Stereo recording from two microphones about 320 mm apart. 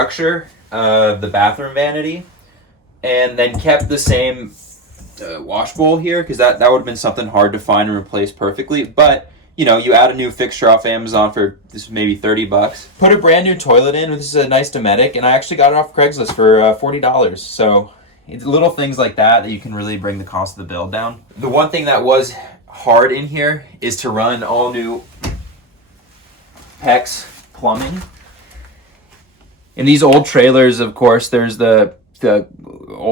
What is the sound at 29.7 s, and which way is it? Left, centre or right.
Speech, centre.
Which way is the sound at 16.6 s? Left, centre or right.
Centre.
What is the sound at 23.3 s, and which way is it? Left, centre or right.
Speech, centre.